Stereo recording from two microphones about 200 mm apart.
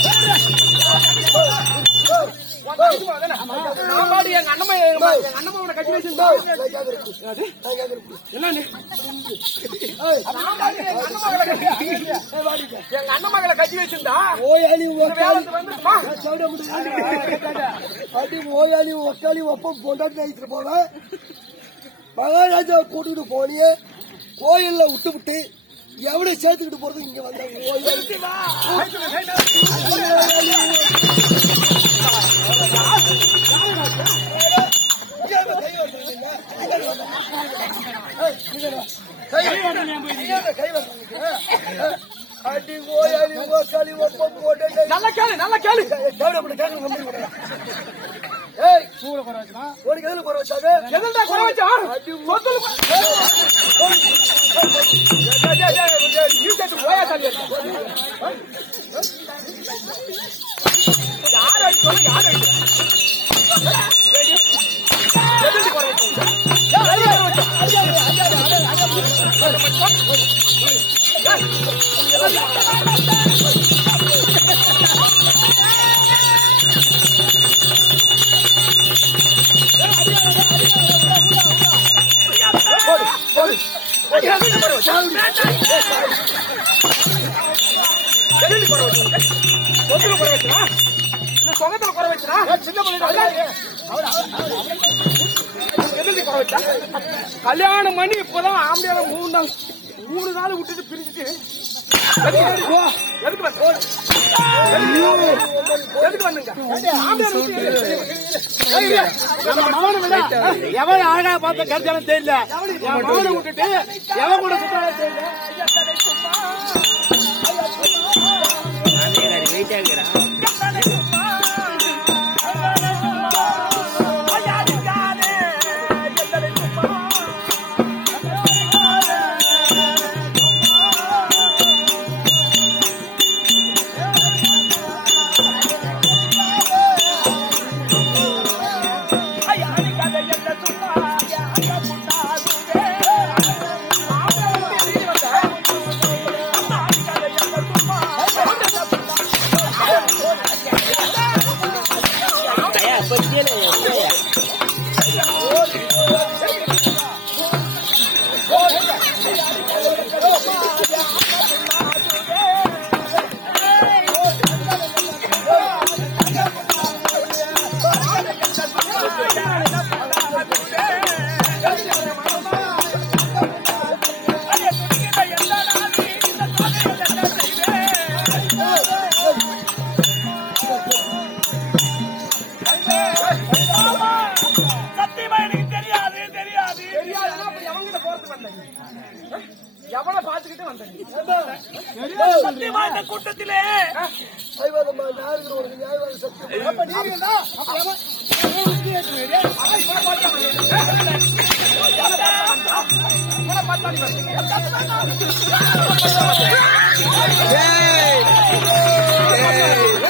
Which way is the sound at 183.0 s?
Centre (ahead or behind).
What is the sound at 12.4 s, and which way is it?
A man's voice, 35° right (ahead or behind).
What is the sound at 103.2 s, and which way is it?
Speech, 5° left (ahead or behind).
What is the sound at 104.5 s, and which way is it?
Speech, 20° right (ahead or behind).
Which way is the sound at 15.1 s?
15° right (ahead or behind).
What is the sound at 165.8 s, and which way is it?
Music, centre (ahead or behind).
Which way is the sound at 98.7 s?
20° left (ahead or behind).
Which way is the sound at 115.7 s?
5° left (ahead or behind).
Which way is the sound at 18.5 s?
25° right (ahead or behind).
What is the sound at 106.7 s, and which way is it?
Speech, 15° right (ahead or behind).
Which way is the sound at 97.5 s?
10° right (ahead or behind).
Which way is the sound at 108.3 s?
Centre (ahead or behind).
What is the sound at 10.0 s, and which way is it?
Speech, 25° right (ahead or behind).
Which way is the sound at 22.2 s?
25° right (ahead or behind).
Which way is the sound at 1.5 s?
20° right (ahead or behind).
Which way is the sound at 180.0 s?
10° right (ahead or behind).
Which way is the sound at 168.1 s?
Centre (ahead or behind).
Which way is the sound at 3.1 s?
20° right (ahead or behind).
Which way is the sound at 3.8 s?
20° right (ahead or behind).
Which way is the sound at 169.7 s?
10° right (ahead or behind).